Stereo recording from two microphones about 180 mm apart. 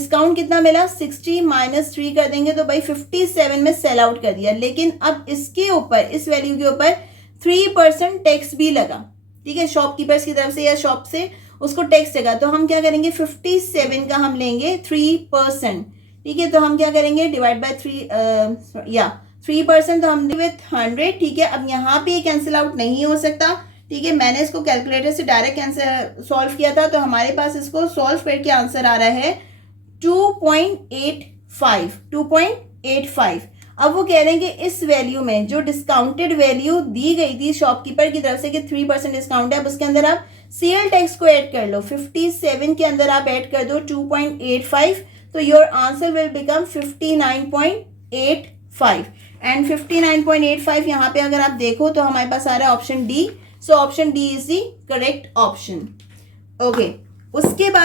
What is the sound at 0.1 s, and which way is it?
A woman's voice, 40° right (ahead or behind).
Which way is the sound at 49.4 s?
40° right (ahead or behind).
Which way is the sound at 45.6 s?
35° right (ahead or behind).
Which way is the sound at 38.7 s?
35° right (ahead or behind).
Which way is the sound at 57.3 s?
45° right (ahead or behind).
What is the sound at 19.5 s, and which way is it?
A woman's voice, 35° right (ahead or behind).